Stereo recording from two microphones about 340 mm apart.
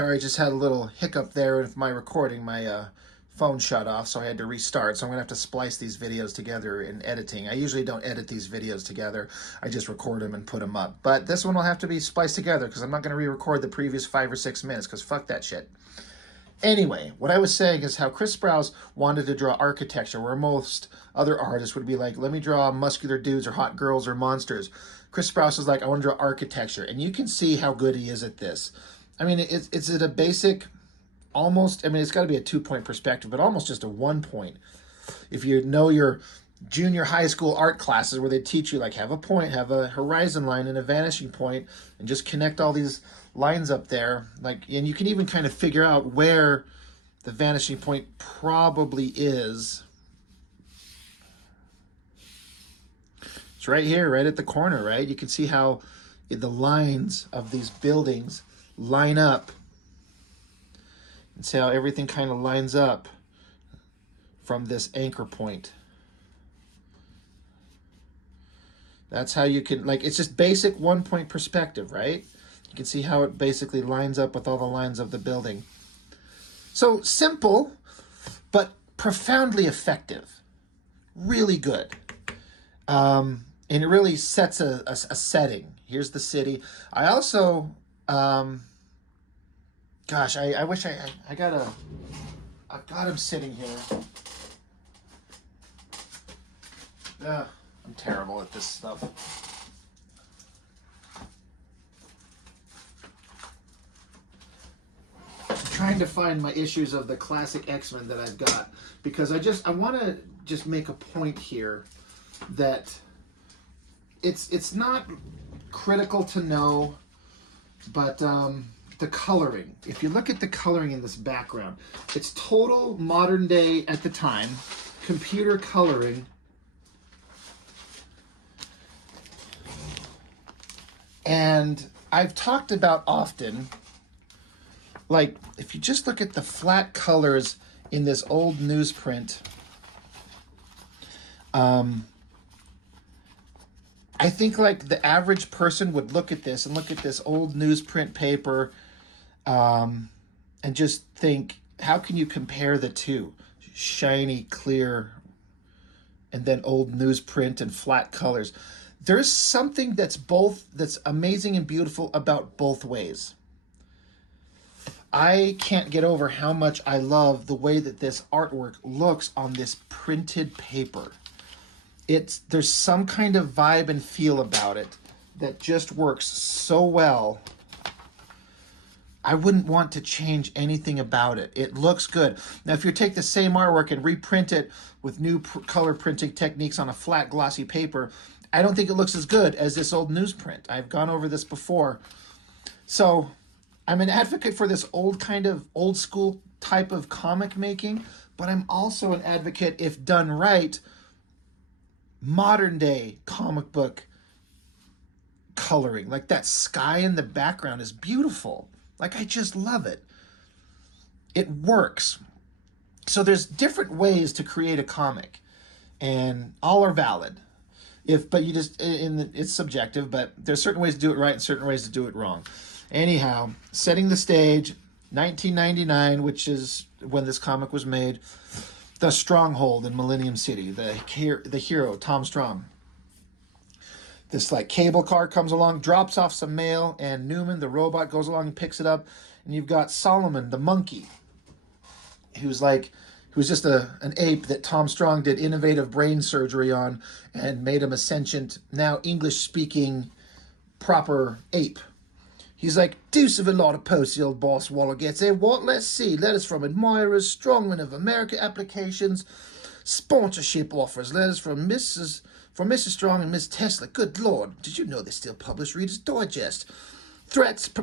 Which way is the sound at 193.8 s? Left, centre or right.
Centre.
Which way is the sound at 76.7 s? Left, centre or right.
Centre.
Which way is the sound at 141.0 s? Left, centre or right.
Right.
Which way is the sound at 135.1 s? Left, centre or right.
Right.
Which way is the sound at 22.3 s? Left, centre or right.
Centre.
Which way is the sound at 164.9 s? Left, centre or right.
Right.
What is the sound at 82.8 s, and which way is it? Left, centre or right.
Speech, centre.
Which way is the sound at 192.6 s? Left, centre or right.
Centre.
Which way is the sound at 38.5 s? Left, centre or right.
Right.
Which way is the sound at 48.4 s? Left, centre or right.
Centre.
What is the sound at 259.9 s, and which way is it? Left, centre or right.
Speech, right.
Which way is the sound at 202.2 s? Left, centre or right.
Right.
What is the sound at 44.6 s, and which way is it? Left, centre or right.
Speech, centre.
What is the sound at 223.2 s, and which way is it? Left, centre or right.
Speech, right.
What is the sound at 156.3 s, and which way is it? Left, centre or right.
Speech, centre.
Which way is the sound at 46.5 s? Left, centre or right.
Centre.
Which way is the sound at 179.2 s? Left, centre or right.
Right.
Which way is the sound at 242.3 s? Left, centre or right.
Centre.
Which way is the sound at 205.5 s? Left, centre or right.
Right.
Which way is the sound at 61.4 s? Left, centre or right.
Centre.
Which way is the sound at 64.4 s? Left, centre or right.
Right.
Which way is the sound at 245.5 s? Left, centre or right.
Centre.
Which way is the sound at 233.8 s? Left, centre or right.
Right.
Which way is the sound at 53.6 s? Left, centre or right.
Centre.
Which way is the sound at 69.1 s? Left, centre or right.
Centre.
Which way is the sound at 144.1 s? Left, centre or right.
Centre.